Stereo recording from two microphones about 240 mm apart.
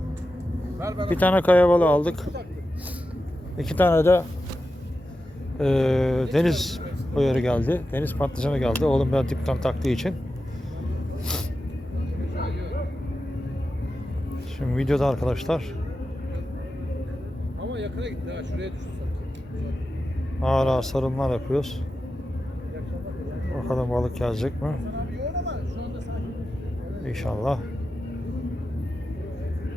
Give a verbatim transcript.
Bir tane kaya balığı aldık. İki tane de e, deniz uyarı geldi. Deniz patlıcanı geldi. Oğlum biraz dipten taktığı için. Şimdi videoda arkadaşlar. Ama yakına gitti ha. Şuraya düştü. Ağır ağır sarılmalar yapıyoruz. Bakalım balık gelecek mi? İnşallah.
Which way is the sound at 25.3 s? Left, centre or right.
Right.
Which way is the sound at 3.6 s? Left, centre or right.
Centre.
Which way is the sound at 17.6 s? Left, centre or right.
Right.